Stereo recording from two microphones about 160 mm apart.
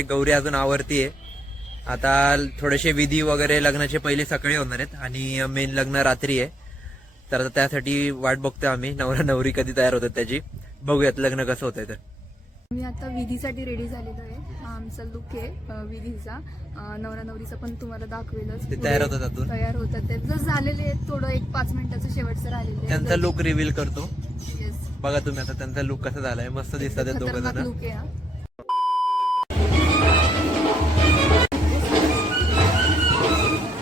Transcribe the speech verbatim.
गौरी अजून आवरतीये. आता थोडेसे विधी वगैरे लग्नाचे पहिले सकाळी होणार आहेत आणि मेन लग्न रात्री आहे. तर त्यासाठी वाट बघतोय आम्ही, नवरा नवरी कधी तयार होतात त्याची. बघूयात लग्न कसं होतंय. तर मी आता विधीसाठी रेडी झालेलो आहे. हा आमचा लुक आहे विधीचा. नवरा नवरीचा पण तुम्हाला दाखवेलच. ते तयार होतात अजून तयार होतात ते जर झालेले आहेत. थोडं एक पाच मिनिटाचं शेवटचं राहिलेलं. त्यांचा लुक रिव्हील करतो. येस बघा तुम्ही आता त्यांचा लुक कसा झालाय. मस्त दिसतात दोघं जण. लुक आहे.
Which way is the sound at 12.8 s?
20° left (ahead or behind).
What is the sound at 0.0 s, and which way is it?
Speech, 5° left (ahead or behind).